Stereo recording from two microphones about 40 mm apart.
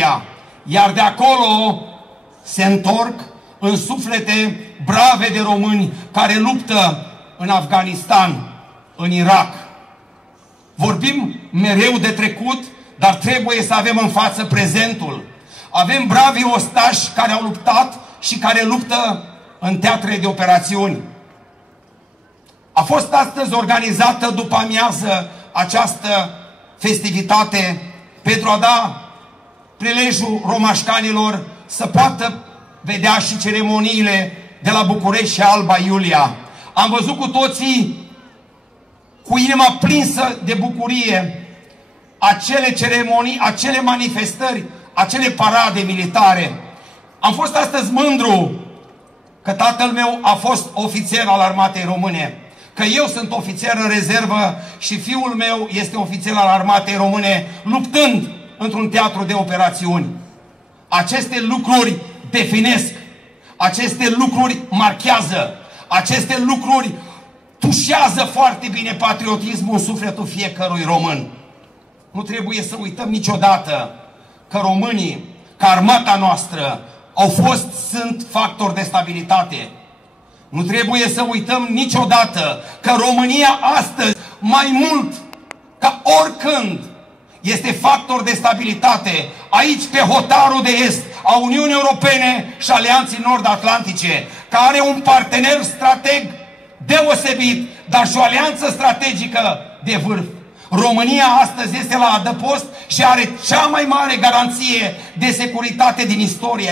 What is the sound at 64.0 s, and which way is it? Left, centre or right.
A man's voice, right.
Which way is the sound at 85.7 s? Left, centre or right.
Right.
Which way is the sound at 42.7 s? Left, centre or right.
Right.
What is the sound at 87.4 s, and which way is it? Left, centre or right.
Speech, right.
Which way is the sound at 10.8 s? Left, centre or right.
Right.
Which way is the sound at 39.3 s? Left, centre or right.
Right.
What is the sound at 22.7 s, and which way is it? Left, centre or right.
A man's voice, right.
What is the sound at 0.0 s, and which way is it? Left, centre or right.
A man's voice, right.